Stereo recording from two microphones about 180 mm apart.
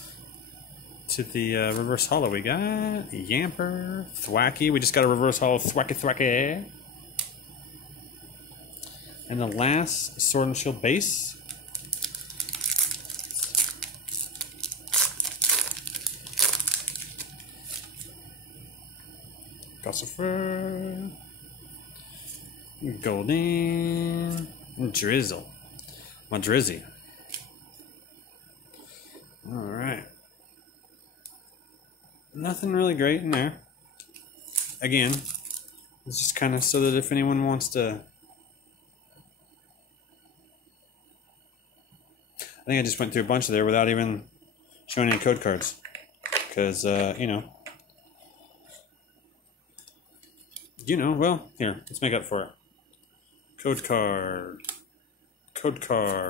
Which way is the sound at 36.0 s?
40° left (ahead or behind).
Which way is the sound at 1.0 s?
60° left (ahead or behind).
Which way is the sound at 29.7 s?
55° left (ahead or behind).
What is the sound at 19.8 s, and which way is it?
Speech, 45° left (ahead or behind).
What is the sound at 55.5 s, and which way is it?
Speech, 45° left (ahead or behind).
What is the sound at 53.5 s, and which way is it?
Speech, 50° left (ahead or behind).